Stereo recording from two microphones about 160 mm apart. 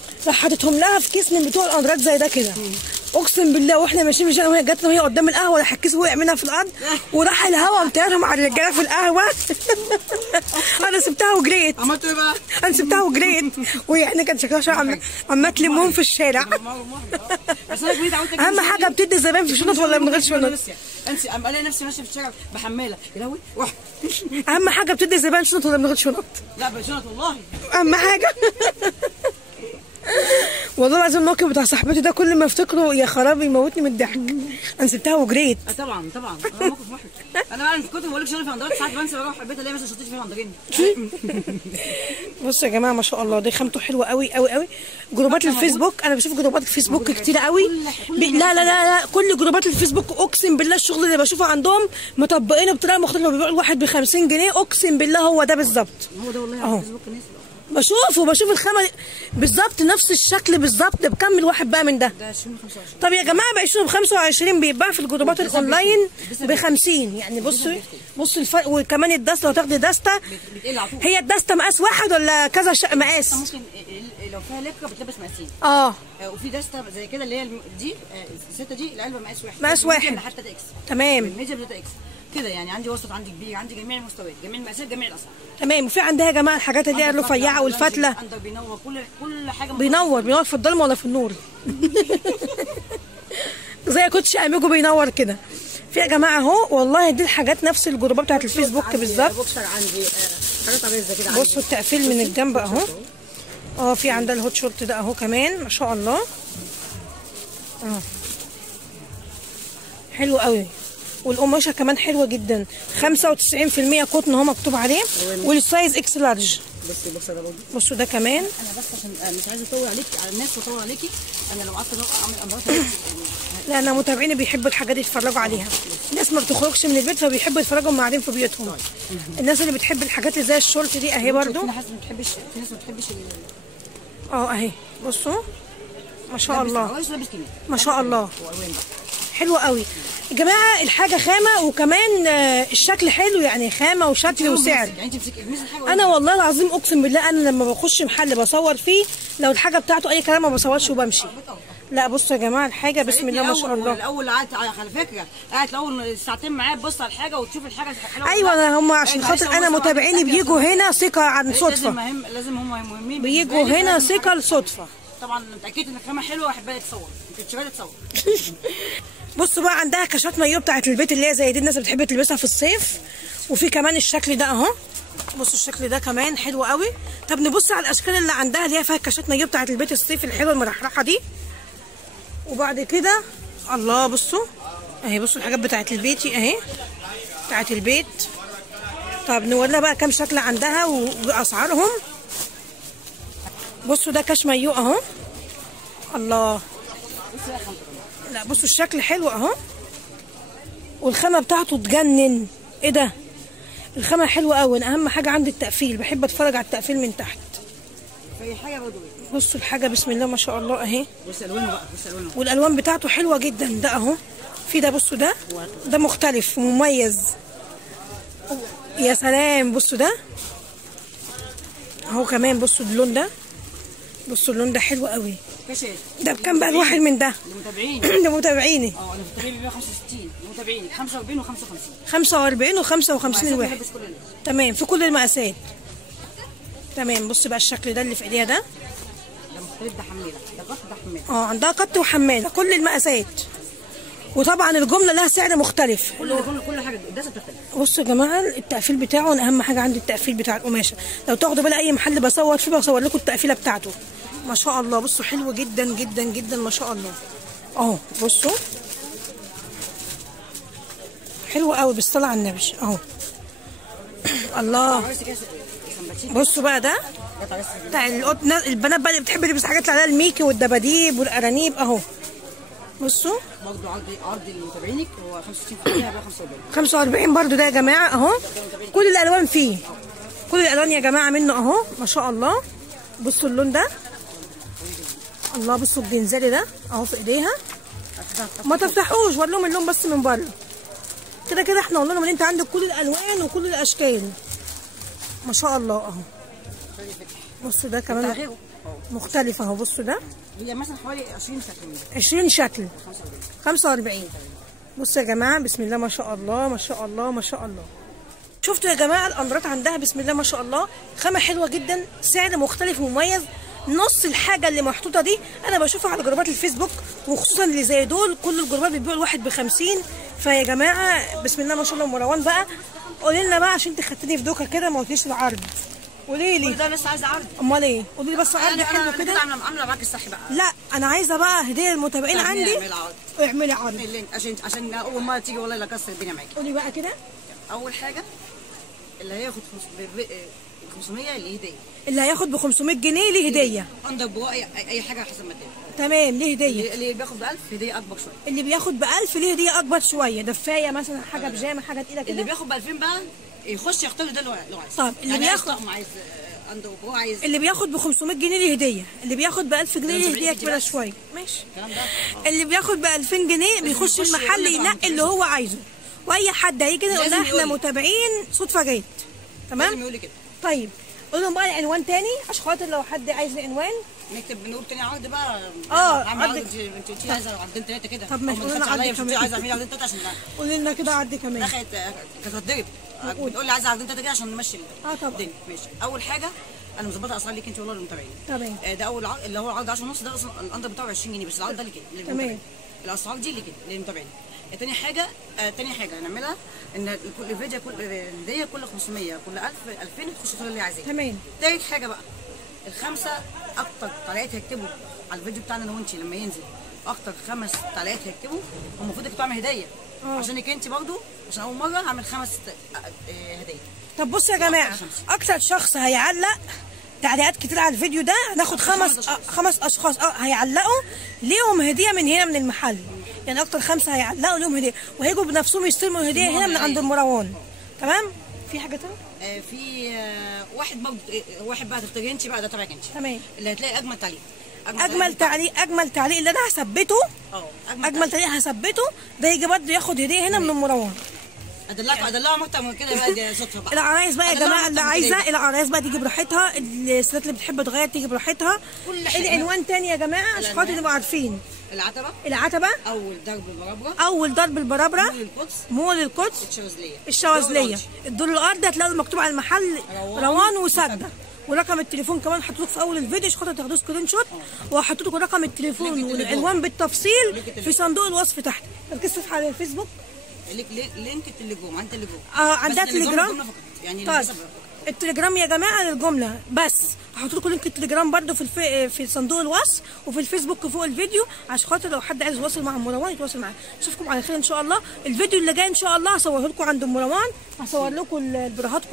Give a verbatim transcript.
راح حاططهم لها في كيس من بتوع الانراج زي ده كده. اقسم بالله واحنا ماشيين ماشيين وهي جت وهي قدام القهوه راح الكيس وقع منها في الارض وراح الهوا مطيرهم على الرجاله في القهوه. انا سبتها وجريت. عملت ايه بقى؟ انا سبتها وجريت ويعني كان شكلها شويه عماله تلمهم في الشارع. اهم حاجه بتدي الزبائن في شنط ولا من غير شنط؟ انت اما الاقي نفسي ماشيه في الشارع بحماله يا لهوي. اهم حاجه بتدي الزبائن شنط ولا من غير شنط؟ لا بشنط والله اهم حاجه. والله العظيم الموقف بتاع صاحبتي ده كل ما افتكره يا خرابي يموتني من الضحك. انا سبتها وجريت. اه طبعا طبعا موقف محرج. انا بقى كنت بقول لك شغلي في اندرات ساعات بنسى بروح البيت الاقي مثلا شطيت فيها اندرين. بصوا يا جماعه ما شاء الله دي خامته حلوه قوي قوي قوي. جروبات الفيسبوك انا بشوف جروبات الفيسبوك كتير قوي. لا لا لا لا كل جروبات الفيسبوك اقسم بالله الشغل اللي بشوفه عندهم مطبقينه بطريقه مختلفه. بيبيعوا الواحد ب خمسين جنيه اقسم بالله هو ده بالظبط. هو ده والله على الفيسبوك الناس بشوفه بشوف الخامه بالظبط نفس الشكل بالظبط. بكم الواحد بقى من ده؟ ده عشرين خمسة وعشرين. طب يا جماعه بقى ب خمسة وعشرين بيتباع في الجروبات الاونلاين ب خمسين. يعني بصوا بصوا الفرق. وكمان الدسته لو تاخدي دسته هي الدسته مقاس واحد ولا كذا مقاس؟ ممكن لو فيها لكه بتلبس مقاسين. اه وفي دسته زي كده اللي هي دي السته دي العلبه مقاس واحد. مقاس واحد حتى تلاتة اكس. تمام. الميديا تلاتة اكس كده يعني عندي وسط عندي كبير عندي جميع المستويات جميع المقاسات جميع الاسعار. تمام. وفي عندها يا جماعه الحاجات اللي هي الرفيعه والفتله. عندك بينور كل كل حاجه بينور بينور في الضلمه ولا في النور؟ زي كوتش اميجو بينور كده. في يا جماعه اهو والله دي الحاجات نفس الجروبات بتاعت الفيسبوك بالظبط. بوكسر عندي حاجات عبيزه كده. بصوا التقفيل من الجنب اهو. اه في عندها الهوت شورت ده اهو كمان ما شاء الله. اه حلو قوي. والقماشه كمان حلوه جدا خمسة وتسعين في المية قطن اهو مكتوب عليه. والسايز اكس لارج. بصي بصوا ده برضه. بصوا ده كمان. انا بس عشان مش عايزه اطول عليكي على الناس واطول عليكي. انا لو قعدت اعمل امارات لا انا متابعيني بيحبوا الحاجات دي يتفرجوا عليها. الناس ما بتخرجش من البيت فبيحبوا يتفرجوا وهم قاعدين في بيوتهم. الناس اللي بتحب الحاجات اللي زي الشورت دي اهي برضه. في ناس ما بتحبش في ناس ما بتحبش اه اهي بصوا ما شاء الله ما شاء الله حلوه قوي يا جماعه. الحاجه خامه وكمان الشكل حلو يعني خامه وشكل وسعر. انا والله العظيم اقسم بالله انا لما بخش محل بصور فيه لو الحاجه بتاعته اي كلام ما بصورش وبمشي. لا بصوا يا جماعه الحاجه بسم الله ما شاء الله. الاول قعدت على فكره قعدت الاول ساعتين معايا تبص على الحاجه وتشوف الحاجه حلوه. ايوه هم عشان خاطر انا متابعيني بيجوا هنا ثقه عن صدفه. لازم لازم هم مهمين بيجوا هنا ثقه لصدفه. طبعا اتاكدت ان الخامه حلوه واحبها تصور ما كنتش باقي تصور. بصوا بقى عندها كاشات مايو بتاعت البيت اللي هي زي دي الناس بتحب تلبسها في الصيف. وفي كمان الشكل ده اهو. بصوا الشكل ده كمان حلو قوي. طب نبص على الاشكال اللي عندها اللي هي فيها كاشات مايو بتاعت البيت الصيف الحلوه المرحرحه دي. وبعد كده الله بصوا اهي بصوا الحاجات بتاعت البيت اهي بتاعت البيت. طب نوريها بقى كام شكل عندها واسعارهم. بصوا ده كاش مايو اهو الله. لا بصوا الشكل حلو اهو والخامه بتاعته تجنن. ايه ده الخامه حلوه قوي. اهم حاجه عندي التقفيل بحب اتفرج على التقفيل من تحت. في حاجه برضه بصوا الحاجه بسم الله ما شاء الله اهي. بص الوانه بقى بص الوانه والالوان بتاعته حلوه جدا. ده اهو في ده بصوا ده ده مختلف ومميز يا سلام. بصوا ده اهو كمان بصوا اللون ده بصوا اللون ده حلو قوي. ده بكام بقى الواحد من ده؟ لمتابعيني لمتابعيني اه المتابعين بيبيعوا خمسة وستين لمتابعيني خمسة وأربعين وخمسة وخمسين خمسة وأربعين وخمسة وخمسين الواحد. تمام في كل المقاسات. تمام. بص بقى الشكل ده اللي في ايديها ده ده مختلف. ده حماله ده قط ده حماله اه عندها قط وحماله كل المقاسات. وطبعا الجمله لها سعر مختلف. كل كل كل حاجه الدسه بتختلف. بصوا يا جماعه التقفيل بتاعه انا اهم حاجه عندي التقفيل بتاع القماشه. لو تاخدوا بالي اي محل بصور فيه بصور لكم التقفيله بتاعته ما شاء الله. بصوا حلو جدا جدا جدا ما شاء الله اهو. بصوا حلو قوي بالصلاه على النبي اهو. الله بصوا بقى ده بتاع البنات بقى اللي بتحب تلبس حاجات عليها الميكي والدباديب والارانيب اهو. بصوا برضه عرض عرض لمتابعينك هو خمسة وستين بالمية هيبقى خمسة وأربعين خمسة وأربعين برضه ده يا جماعه اهو. كل الالوان فيه، كل الالوان يا جماعه منه اهو ما شاء الله. بصوا اللون ده الله، بصوا الجنزالي ده اهو في ايديها ما تفتحوش وقول لهم اللون بس من بره كده كده. احنا قلنا لهم ان انت عندك كل الالوان وكل الاشكال ما شاء الله اهو. بصوا ده كمان مختلف اهو. بصوا ده هي مثلا حوالي عشرين شكل عشرين شكل خمسة وأربعين. بصوا يا جماعه بسم الله ما شاء الله ما شاء الله ما شاء الله. شفتوا يا جماعه الامرات عندها بسم الله ما شاء الله، خامه حلوه جدا، سعر مختلف ومميز. نص الحاجه اللي محطوطه دي انا بشوفها على جروبات الفيسبوك، وخصوصا اللي زي دول كل الجروبات بتبيع الواحد بخمسين. فيا جماعه بسم الله ما شاء الله. مروان بقى قولي لنا بقى، عشان انت خدتني في دوكه كده ما قلتيش العرض، قولي لي ده لسه عايزه عرض. امال ايه؟ قولي لي بس عرض حلو كده. انا عامله معاكي الصح بقى. لا انا عايزه بقى هديه للمتابعين عندي. اعملي عرض عشان عشان اول ما تيجي والله لا كسر الدنيا معاكي. قولي بقى كده. اول حاجه اللي هياخد خمسمية ليه هديه، اللي هياخد ب خمسمية جنيه ليه هديه. عندك بواقي اي حاجه حسب ما تدفع. تمام ليه هديه. اللي بياخد ب ألف هديه اكبر شويه. اللي بياخد ب ألف ليه هديه اكبر شويه، دفايه مثلا، حاجه بيجامه، حاجه تقيله كده. اللي بياخد ب ألفين بقى يخش يختار ده لو عايز. طب اللي يعني بياخد عايز عنده هو عايز اللي بياخد ب خمسمية جنيه ليه هديه، اللي بياخد ب ألف جنيه ليه هديه كبيره شويه. ماشي الكلام ده. اللي بياخد ب ألفين جنيه بيخش المحل ينقي اللي هو عايزه، واي حد هيجي كده يقول لنا احنا متابعين صدفه جيت. تمام لازم يقول كده. طيب قول لهم بقى العنوان تاني عشان خاطر لو حد عايز العنوان نكتب بنقول تاني عقد بقى. اه عقد انت انت عايزه عقدين ثلاثه كده. طب ماشي قولي لنا عقد كمان. عايزه اعمل عقدين ثلاثه عشان قولي لنا كده عقد كمان. دخلت كانت هتضرب بتقول لي عايزه عقدين ثلاثه كده عشان نمشي اه طبعا الدنيا. ماشي اول حاجه انا مظبطه اسعار ليك انت والله للمتابعين. تمام ده اول عقد اللي هو العقد عشرة ونص ده اصلا الاندر بتاعه عشرين جنيه بس العقد ده لكده. تمام الاسعار دي لكده للمتابعين. تاني حاجه آه تاني حاجه هنعملها ان كل فيديو كل هديه كل خمسمية كل ألف ألفين تخش تختار اللي عايزاه. تمام تالت حاجه بقى الخمسه اكتر تعليقات هيكتبوا على الفيديو بتاعنا انا وانت لما ينزل اكتر خمس تعليقات هيكتبوا هم المفروض انك تعمل هديه عشانك انت برضه عشان اول مره هعمل خمس هدايا. طب بصوا يا جماعه اكتر شخص هيعلق تعليقات كتير على الفيديو ده هناخد خمس أ... خمس اشخاص اه هيعلقوا ليهم هديه من هنا من المحل. يعني اكتر خمسه هيعلقوا ليهم هديه وهيجوا بنفسهم يستلموا الهديه هنا من عند مروان. تمام في حاجه ثانيه؟ آه في آه واحد برضه واحد بقى هتختاريه انت بقى ده تبعك انت. تمام اللي هتلاقي اجمل تعليق اجمل, أجمل تعليق اجمل تعليق اللي انا هثبته اه اجمل, أجمل تعليق هثبته ده يجي برضه ياخد هديه هنا من مروان. ادلعك ادلعهم اكتر من كده بقى دي صدفه بقى. العرايس بقى يا جماعه اللي عايزه العرايس بقى تيجي براحتها، الستات اللي بتحب تغير تيجي براحتها. العنوان تاني يا جماعه عشان خاطر نبقوا عارفين. العتبه العتبه اول درب البرابره اول درب البرابره مول القدس مول القدس الشواذليه الشواذليه الدور الارضي هتلاقوا مكتوب على المحل روان وسجده، ورقم التليفون كمان حطيته في اول الفيديو عشان خاطر تاخدوا سكرين شوت، وهحط لكم رقم التليفون والعنوان بالتفصيل في صندوق الوصف تحت. ركزت في على الفيسبوك لينك التليجرام عند التليجرام اه عندها تليجرام يعني. طيب التليجرام يا جماعه للجمله بس، هحط لكم لينك التليجرام برده في الف... في صندوق الوصف وفي الفيسبوك فوق الفيديو عشان خاطر لو حد عايز يتواصل مع مروان يتواصل معاه. اشوفكم على خير ان شاء الله. الفيديو اللي جاي ان شاء الله هصوره لكم عند مروان، هصور لكم البراهات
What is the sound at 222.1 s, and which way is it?
Speech, 10° left (ahead or behind).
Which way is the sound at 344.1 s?
80° left.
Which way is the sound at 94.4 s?
25° left (ahead or behind).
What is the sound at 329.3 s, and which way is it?
Speech, 20° left (ahead or behind).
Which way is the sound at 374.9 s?
60° left (ahead or behind).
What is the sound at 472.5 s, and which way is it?
Speech, 10° right (ahead or behind).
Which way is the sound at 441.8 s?
75° left (ahead or behind).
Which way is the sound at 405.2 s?
25° left (ahead or behind).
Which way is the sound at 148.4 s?
40° left (ahead or behind).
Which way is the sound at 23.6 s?
10° left (ahead or behind).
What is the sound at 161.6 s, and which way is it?
Speech, 5° left (ahead or behind).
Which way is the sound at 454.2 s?
10° right (ahead or behind).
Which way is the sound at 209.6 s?
15° left (ahead or behind).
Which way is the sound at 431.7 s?
40° left (ahead or behind).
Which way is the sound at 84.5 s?
20° left (ahead or behind).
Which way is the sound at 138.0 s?
10° left (ahead or behind).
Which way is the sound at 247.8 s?
25° left (ahead or behind).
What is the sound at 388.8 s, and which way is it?
Speech, 40° left (ahead or behind).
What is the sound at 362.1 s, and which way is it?
Speech, 10° right (ahead or behind).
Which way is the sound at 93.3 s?
15° left (ahead or behind).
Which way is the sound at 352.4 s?
55° left (ahead or behind).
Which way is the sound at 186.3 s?
5° left (ahead or behind).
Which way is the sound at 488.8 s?
15° right (ahead or behind).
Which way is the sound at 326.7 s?
40° left (ahead or behind).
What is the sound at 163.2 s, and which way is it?
Speech, 35° left (ahead or behind).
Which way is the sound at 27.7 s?
25° left (ahead or behind).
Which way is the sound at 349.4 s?
20° right (ahead or behind).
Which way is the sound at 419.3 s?
10° right (ahead or behind).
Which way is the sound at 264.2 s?
20° left (ahead or behind).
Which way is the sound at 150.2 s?
20° left (ahead or behind).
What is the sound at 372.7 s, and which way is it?
Speech, 10° right (ahead or behind).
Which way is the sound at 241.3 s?
25° left (ahead or behind).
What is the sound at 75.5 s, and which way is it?
Speech, 20° left (ahead or behind).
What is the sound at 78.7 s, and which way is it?
Speech, 30° left (ahead or behind).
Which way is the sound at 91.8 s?
40° left (ahead or behind).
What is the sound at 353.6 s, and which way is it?
Speech, 70° left (ahead or behind).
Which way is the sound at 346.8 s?
25° left (ahead or behind).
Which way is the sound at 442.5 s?
65° left (ahead or behind).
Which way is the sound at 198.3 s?
15° left (ahead or behind).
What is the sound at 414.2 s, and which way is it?
Speech, 20° right (ahead or behind).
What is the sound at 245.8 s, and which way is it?
Speech, 10° left (ahead or behind).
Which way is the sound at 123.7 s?
5° left (ahead or behind).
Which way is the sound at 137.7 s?
20° left (ahead or behind).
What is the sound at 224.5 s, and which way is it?
Speech, centre (ahead or behind).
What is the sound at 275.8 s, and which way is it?
Speech, 30° left (ahead or behind).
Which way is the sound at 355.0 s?
10° right (ahead or behind).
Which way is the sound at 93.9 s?
25° left (ahead or behind).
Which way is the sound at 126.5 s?
25° left (ahead or behind).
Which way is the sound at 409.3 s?
25° left (ahead or behind).